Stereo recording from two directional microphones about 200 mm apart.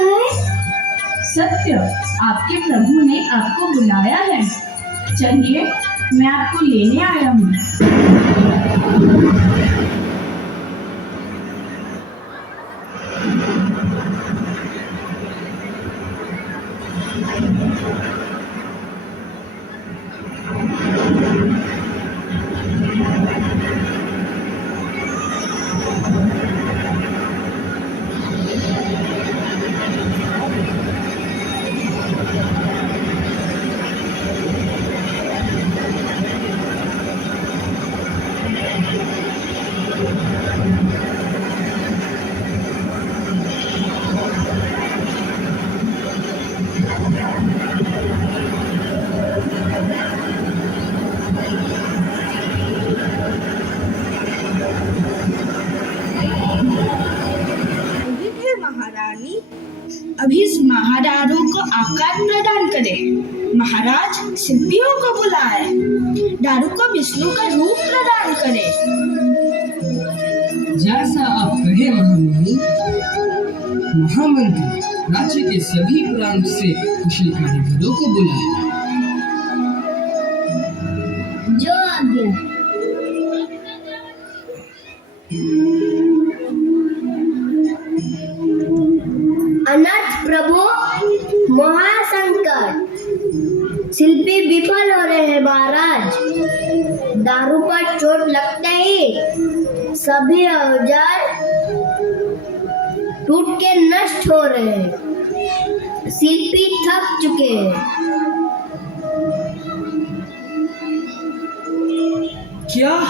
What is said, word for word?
सत्य, आपके प्रभु ने आपको बुलाया है। चलिए, मैं आपको लेने आया हूँ। अभी इस महाराजों को आकार प्रदान करे। महाराज शिल्पियों को बुलाए, दारू को विष्णु का रूप प्रदान करे। जैसा आप कहे महामुनि। महामंत्री राज्य के सभी प्रांत से कुशल कारीगरों को बुलाए। जो आज्ञा। अनर्थ प्रभु, महासंकट, शिल्पी विफल हो रहे हैं महाराज। दारू पर चोट लगते ही सभी औजार टूट के नष्ट हो रहे हैं। शिल्पी थक चुके हैं। क्या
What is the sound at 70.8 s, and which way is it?
Music, 55° right (ahead or behind).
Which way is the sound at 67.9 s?
55° right (ahead or behind).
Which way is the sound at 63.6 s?
55° right (ahead or behind).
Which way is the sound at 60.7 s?
55° right (ahead or behind).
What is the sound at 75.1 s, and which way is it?
A woman's voice, 50° right (ahead or behind).